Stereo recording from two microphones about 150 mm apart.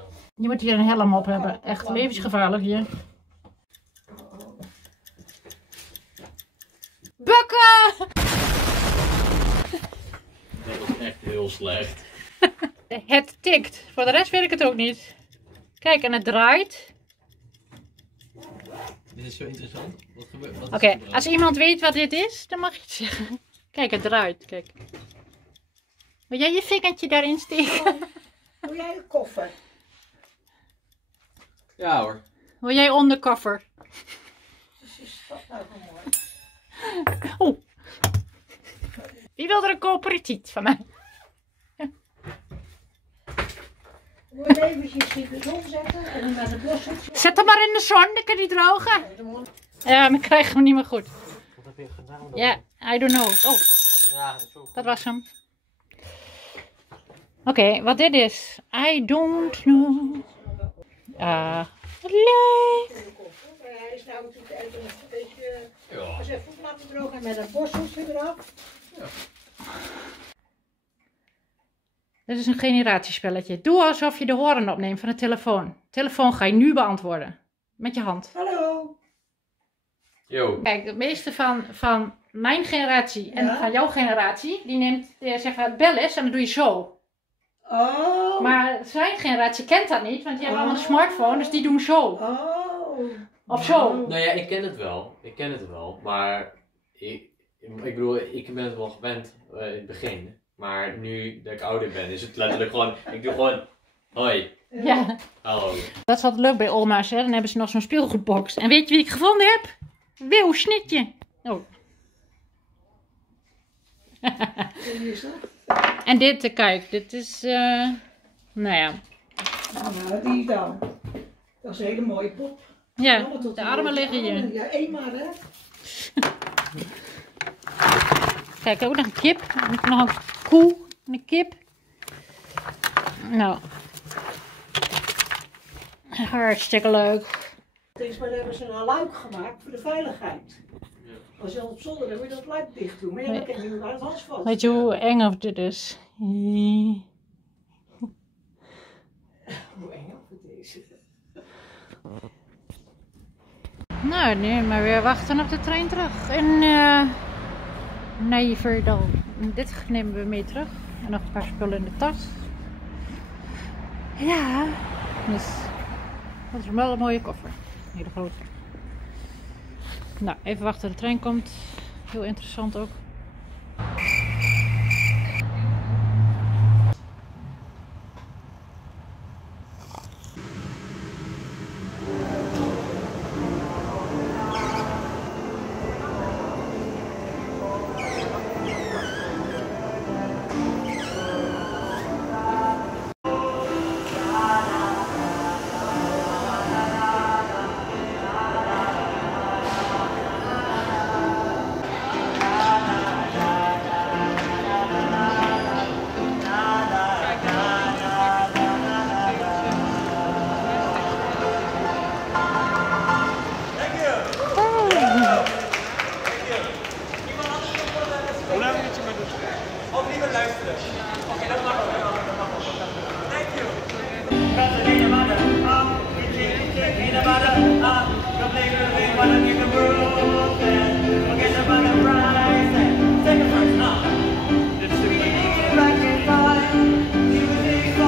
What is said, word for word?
Je moet hier een helm op hebben. Echt levensgevaarlijk hier. Bukken! Dat is echt heel slecht. Het tikt. Voor de rest werkt het ook niet. Kijk, en het draait. Dit is zo interessant. Wat gebeurt? Oké, okay, als iemand weet wat dit is, dan mag je het zeggen. Kijk, het draait. Kijk. Wil jij je vingertje daarin steken? Wil jij een koffer? Ja hoor. Wil jij onderkoffer? Is dat nou mooi? Oeh. Wie wil er een coöperatief van mij? Moet je eventjes die zon zetten en naar de bossen. Zet hem maar in de zon, dan kan die drogen. Ja, dan krijg je hem niet meer goed. Wat heb je gedaan dan? Ja, I don't know. Oh, ja, dat, is ook dat was hem. Oké, okay, wat dit is. I don't know. Ah, uh, wat leuk. Hij is nou natuurlijk even een beetje... Ja. Zijn voet laten drogen met een borstelsje eraf. Ja. Dit is een generatiespelletje. Doe alsof je de horen opneemt van de telefoon. Telefoon ga je nu beantwoorden. Met je hand. Hallo. Yo. Kijk, de meeste van, van mijn generatie en ja? van jouw generatie, die neemt, die zegt van bel eens en dan doe je zo. Oh. Maar zijn generatie kent dat niet, want die hebben oh. allemaal een smartphone, dus die doen zo. Oh. Of zo. Nou ja, ik ken het wel. Ik ken het wel, maar ik, ik bedoel, ik ben het wel gewend uh, in het begin. Maar nu dat ik ouder ben, is het letterlijk gewoon, ik doe gewoon, hoi. Ja. Hallo. Dat is altijd leuk bij oma's, hè. Dan hebben ze nog zo'n speelgoedbox. En weet je wie ik gevonden heb? Wil Snitje. Oh. Wie is dat? En dit, kijk, dit is, uh, nou ja. Nou, die dan. Dat is een hele mooie pop. Ja, oh, de armen liggen hier. Ja, één maar, hè. Kijk, ook nog een kip. Nog een koe. Een kip. Nou. Hartstikke leuk. Maar hebben ze een luik gemaakt voor de veiligheid. Ja. Als je op zolder dan moet je dat luik dicht doen. Maar ja, dan kan je nu aan het asfalt. Weet je hoe eng of dit is? Hoe eng of het is. Nou, nu maar weer wachten op de trein terug. En uh, Nijverdal. Dit nemen we mee terug. En nog een paar spullen in de tas. Ja, dus dat is wel een mooie koffer. Een hele grote. Nou, even wachten tot de trein komt. Heel interessant ook.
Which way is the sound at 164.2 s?
10° left (ahead or behind).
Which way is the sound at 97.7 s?
25° left (ahead or behind).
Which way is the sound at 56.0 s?
10° left (ahead or behind).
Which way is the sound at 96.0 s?
20° left (ahead or behind).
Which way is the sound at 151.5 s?
Centre (ahead or behind).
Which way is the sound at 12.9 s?
Centre (ahead or behind).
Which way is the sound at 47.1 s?
15° left (ahead or behind).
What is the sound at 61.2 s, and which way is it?
A woman's voice, 10° left (ahead or behind).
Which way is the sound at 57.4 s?
15° left (ahead or behind).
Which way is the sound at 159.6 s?
5° left (ahead or behind).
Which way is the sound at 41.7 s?
5° left (ahead or behind).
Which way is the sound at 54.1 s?
10° left (ahead or behind).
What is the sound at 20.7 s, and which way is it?
A woman's voice, 5° left (ahead or behind).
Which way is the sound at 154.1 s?
Centre (ahead or behind).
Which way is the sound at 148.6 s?
Centre (ahead or behind).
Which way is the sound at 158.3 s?
10° left (ahead or behind).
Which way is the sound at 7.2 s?
15° left (ahead or behind).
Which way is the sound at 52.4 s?
5° right (ahead or behind).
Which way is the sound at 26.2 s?
Centre (ahead or behind).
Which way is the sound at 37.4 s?
15° left (ahead or behind).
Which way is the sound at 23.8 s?
Centre (ahead or behind).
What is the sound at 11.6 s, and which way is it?
A woman's voice, 5° left (ahead or behind).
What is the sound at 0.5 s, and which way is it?
Speech, 20° left (ahead or behind).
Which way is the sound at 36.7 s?
5° left (ahead or behind).